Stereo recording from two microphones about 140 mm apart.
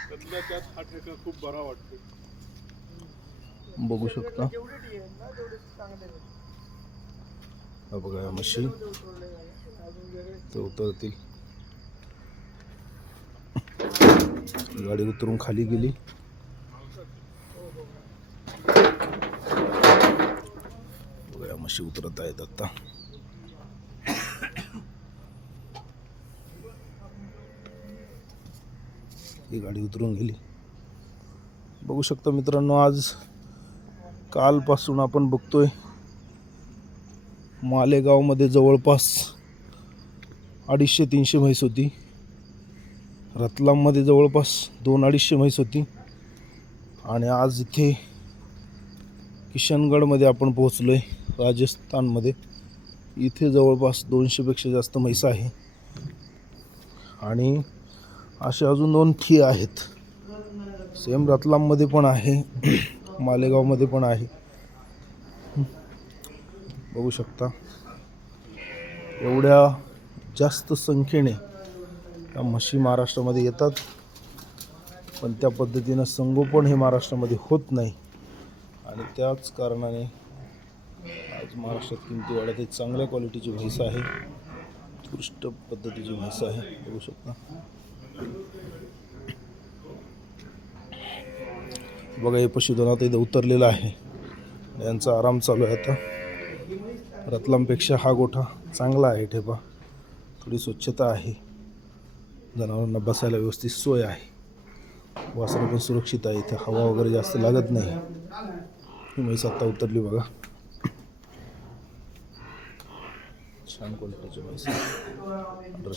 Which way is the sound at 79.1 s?
45° left (ahead or behind).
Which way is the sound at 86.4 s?
45° left (ahead or behind).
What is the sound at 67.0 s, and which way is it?
Speech, 15° left (ahead or behind).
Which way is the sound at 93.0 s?
40° left (ahead or behind).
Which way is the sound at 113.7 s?
30° left (ahead or behind).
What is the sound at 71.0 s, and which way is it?
Speech, 10° left (ahead or behind).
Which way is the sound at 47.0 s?
25° left (ahead or behind).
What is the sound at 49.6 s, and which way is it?
Speech, 60° left (ahead or behind).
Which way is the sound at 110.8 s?
20° left (ahead or behind).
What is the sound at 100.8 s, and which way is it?
Speech, 10° left (ahead or behind).